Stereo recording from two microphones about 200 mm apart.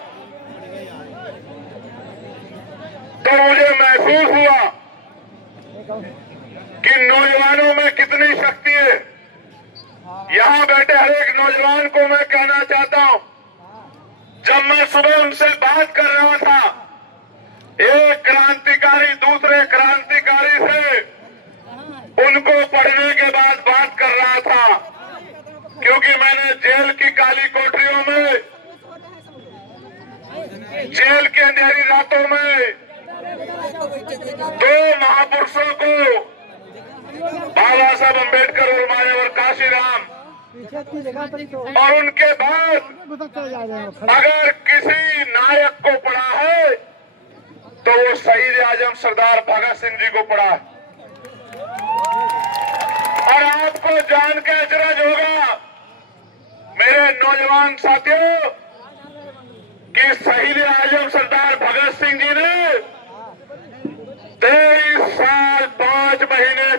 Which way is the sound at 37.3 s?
50° right (ahead or behind).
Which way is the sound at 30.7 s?
55° right (ahead or behind).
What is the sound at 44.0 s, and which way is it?
A man's voice, 55° right (ahead or behind).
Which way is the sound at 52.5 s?
45° right (ahead or behind).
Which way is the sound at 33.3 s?
45° right (ahead or behind).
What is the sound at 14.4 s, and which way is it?
A man's voice, 55° right (ahead or behind).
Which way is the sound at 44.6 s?
55° right (ahead or behind).